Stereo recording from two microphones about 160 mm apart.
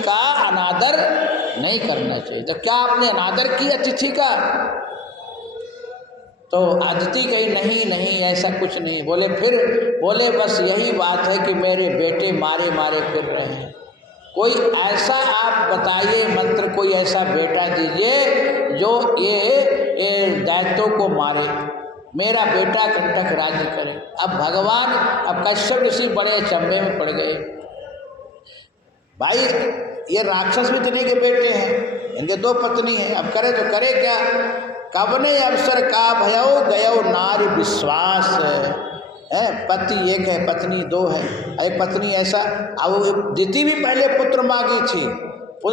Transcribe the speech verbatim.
का अनादर नहीं करना चाहिए। तो क्या आपने अनादर किया तिथि का? तो आदिति कही नहीं नहीं ऐसा कुछ नहीं। बोले फिर? बोले बस यही बात है कि मेरे बेटे मारे मारे फिर रहे हैं। कोई ऐसा आप बताइए मंत्र, कोई ऐसा बेटा दीजिए जो ये, ये दैत्यों को मारे, मेरा बेटा कंटक राज्य करे। अब भगवान, अब कश्यप ऋषि बड़े अचंभे में पड़ गए। भाई ये राक्षस भी इतने के बेटे हैं, इनके दो पत्नी हैं, अब करे तो करे क्या? कवने अवसर का भयो गयो नारी विश्वास है। पति एक है, पत्नी दो है। एक पत्नी ऐसा, अब दीति भी पहले पुत्र मांगी थी,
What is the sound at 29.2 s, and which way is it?
A man's voice, 25° right (ahead or behind).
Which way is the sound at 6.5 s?
25° right (ahead or behind).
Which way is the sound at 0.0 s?
25° right (ahead or behind).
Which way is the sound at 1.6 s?
25° right (ahead or behind).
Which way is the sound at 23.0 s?
25° right (ahead or behind).